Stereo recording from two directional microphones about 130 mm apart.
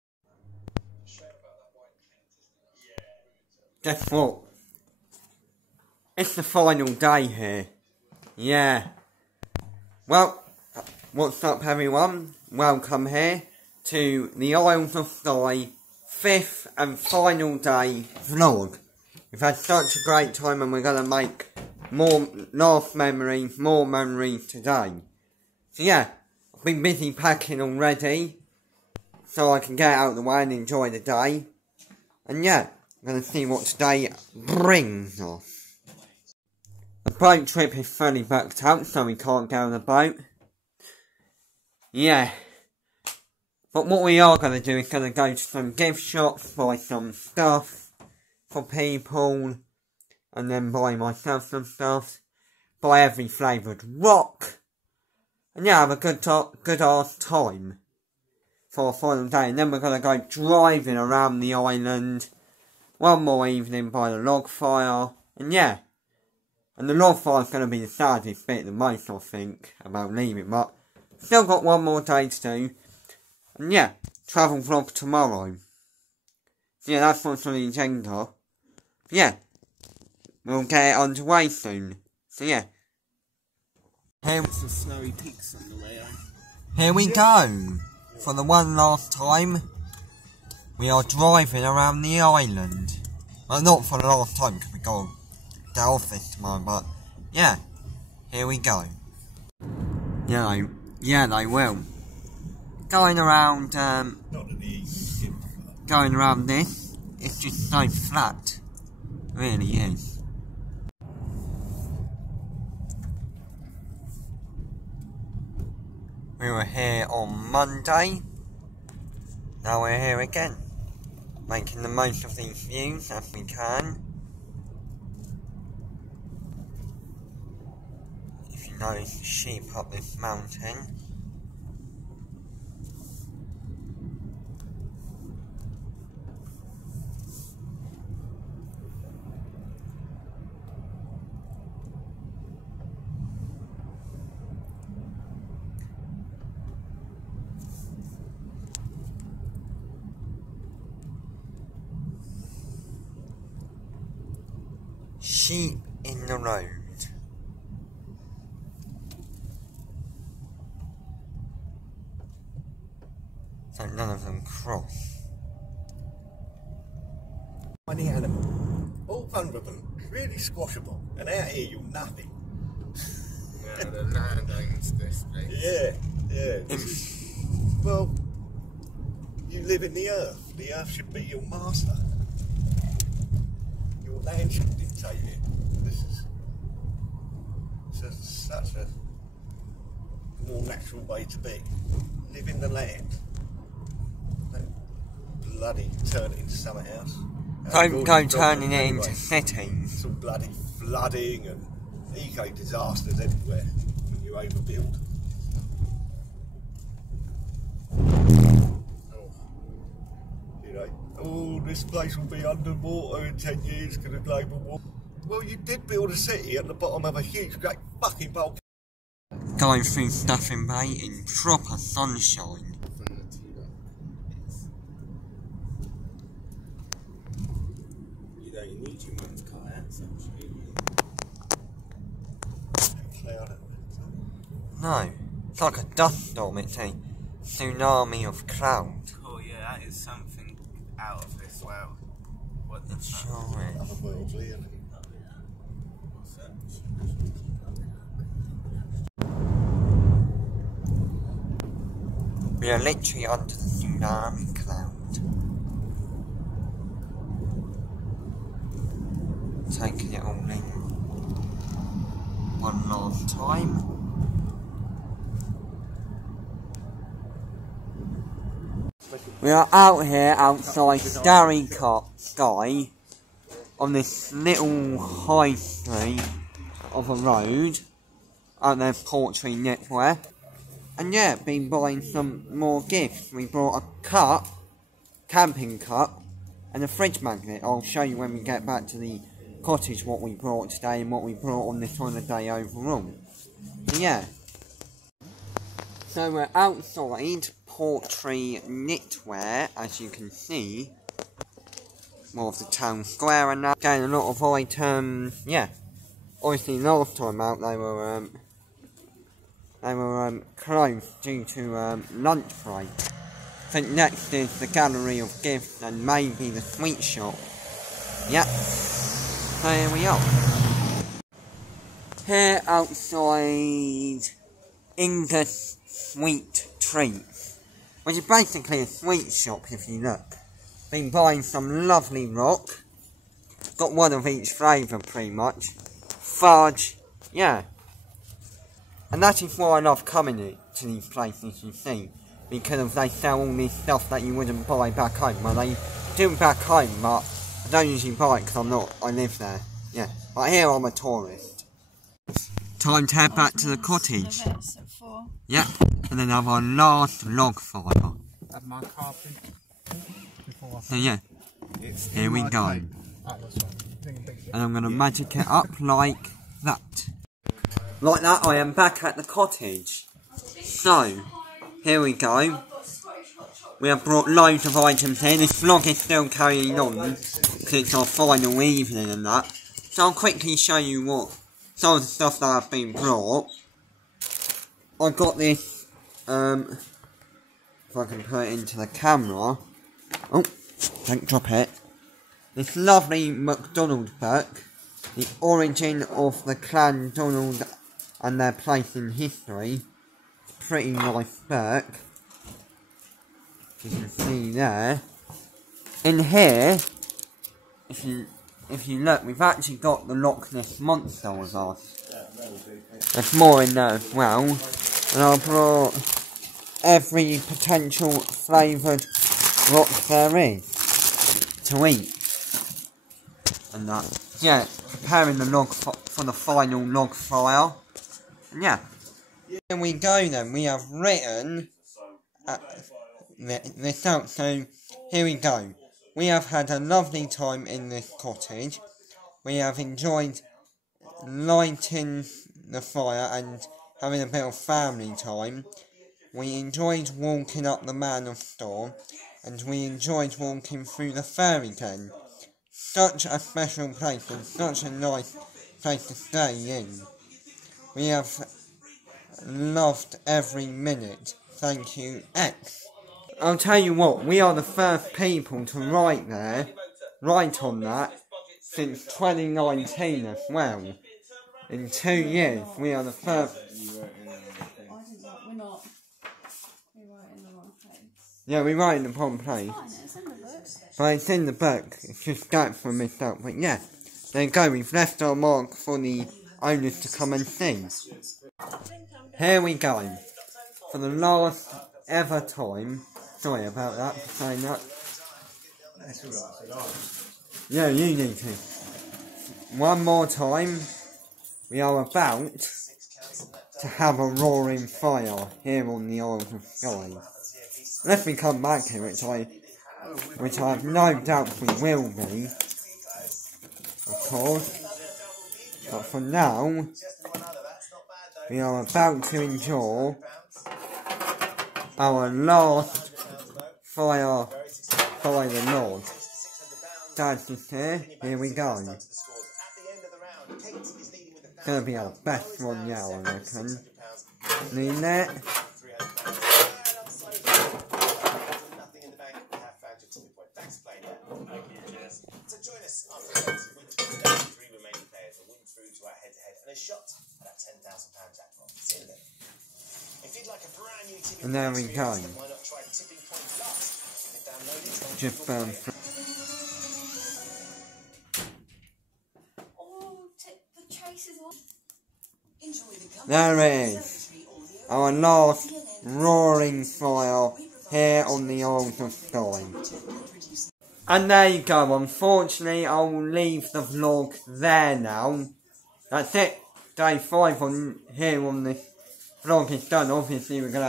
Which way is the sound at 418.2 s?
20° right (ahead or behind).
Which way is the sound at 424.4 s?
25° right (ahead or behind).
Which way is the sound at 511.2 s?
20° right (ahead or behind).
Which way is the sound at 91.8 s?
50° right (ahead or behind).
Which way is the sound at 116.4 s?
15° right (ahead or behind).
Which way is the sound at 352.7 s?
25° right (ahead or behind).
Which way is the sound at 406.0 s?
20° right (ahead or behind).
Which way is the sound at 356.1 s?
15° right (ahead or behind).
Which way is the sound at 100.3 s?
15° right (ahead or behind).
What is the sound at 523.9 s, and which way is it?
Speech, 15° right (ahead or behind).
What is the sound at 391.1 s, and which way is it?
Speech, 65° right (ahead or behind).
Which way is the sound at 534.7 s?
20° right (ahead or behind).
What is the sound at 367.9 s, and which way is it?
Speech, 15° right (ahead or behind).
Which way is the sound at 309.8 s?
20° right (ahead or behind).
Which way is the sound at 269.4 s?
25° right (ahead or behind).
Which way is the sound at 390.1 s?
5° left (ahead or behind).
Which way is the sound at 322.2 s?
15° right (ahead or behind).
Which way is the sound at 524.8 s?
Centre (ahead or behind).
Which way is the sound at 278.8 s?
25° right (ahead or behind).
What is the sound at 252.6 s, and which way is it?
Vehicle, 10° right (ahead or behind).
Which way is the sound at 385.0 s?
30° right (ahead or behind).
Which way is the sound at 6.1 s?
10° right (ahead or behind).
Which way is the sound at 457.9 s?
15° left (ahead or behind).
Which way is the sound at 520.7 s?
10° right (ahead or behind).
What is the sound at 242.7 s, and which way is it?
Speech, 15° right (ahead or behind).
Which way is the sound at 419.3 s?
20° right (ahead or behind).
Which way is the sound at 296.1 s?
20° right (ahead or behind).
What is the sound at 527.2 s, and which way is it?
Speech, 20° right (ahead or behind).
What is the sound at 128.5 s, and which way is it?
Speech, 20° right (ahead or behind).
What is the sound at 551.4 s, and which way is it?
Speech, 15° right (ahead or behind).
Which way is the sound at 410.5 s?
30° right (ahead or behind).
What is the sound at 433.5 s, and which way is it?
Speech, 10° left (ahead or behind).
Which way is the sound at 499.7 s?
15° right (ahead or behind).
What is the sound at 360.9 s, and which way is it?
Speech, 15° right (ahead or behind).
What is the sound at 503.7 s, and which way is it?
Speech, 20° right (ahead or behind).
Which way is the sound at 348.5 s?
15° right (ahead or behind).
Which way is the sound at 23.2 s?
15° right (ahead or behind).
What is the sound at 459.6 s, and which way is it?
Speech, 10° left (ahead or behind).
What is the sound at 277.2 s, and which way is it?
Speech, 50° right (ahead or behind).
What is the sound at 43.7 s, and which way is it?
A man's voice, 15° right (ahead or behind).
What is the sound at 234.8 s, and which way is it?
A man's voice, 10° right (ahead or behind).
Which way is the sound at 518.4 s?
15° right (ahead or behind).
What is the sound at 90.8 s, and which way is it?
Speech, 45° right (ahead or behind).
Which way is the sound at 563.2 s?
10° right (ahead or behind).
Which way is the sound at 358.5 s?
35° right (ahead or behind).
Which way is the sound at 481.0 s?
20° right (ahead or behind).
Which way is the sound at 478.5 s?
5° right (ahead or behind).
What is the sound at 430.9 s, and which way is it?
Speech, 20° left (ahead or behind).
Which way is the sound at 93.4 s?
35° right (ahead or behind).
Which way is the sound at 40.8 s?
15° right (ahead or behind).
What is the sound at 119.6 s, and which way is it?
Speech, 20° right (ahead or behind).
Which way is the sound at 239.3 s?
15° right (ahead or behind).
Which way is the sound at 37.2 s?
20° right (ahead or behind).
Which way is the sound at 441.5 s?
5° left (ahead or behind).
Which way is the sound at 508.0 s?
20° right (ahead or behind).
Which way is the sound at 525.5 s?
Centre (ahead or behind).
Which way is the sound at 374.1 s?
15° right (ahead or behind).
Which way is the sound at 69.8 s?
10° right (ahead or behind).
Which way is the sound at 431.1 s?
5° left (ahead or behind).